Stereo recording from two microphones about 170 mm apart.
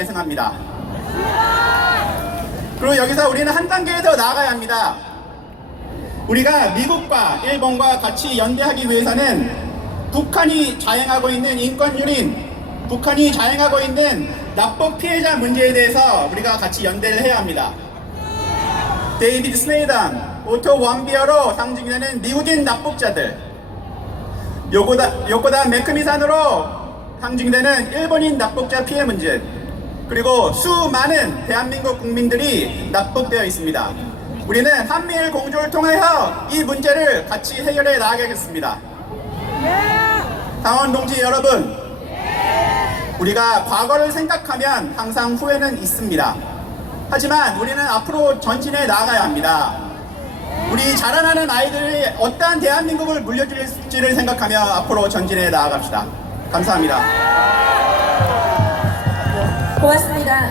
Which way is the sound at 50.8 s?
20° right (ahead or behind).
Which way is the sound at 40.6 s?
20° right (ahead or behind).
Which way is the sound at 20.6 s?
15° right (ahead or behind).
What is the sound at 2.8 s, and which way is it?
Speech, 15° right (ahead or behind).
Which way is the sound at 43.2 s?
20° right (ahead or behind).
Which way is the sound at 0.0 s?
15° right (ahead or behind).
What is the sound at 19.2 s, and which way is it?
Speech, 15° right (ahead or behind).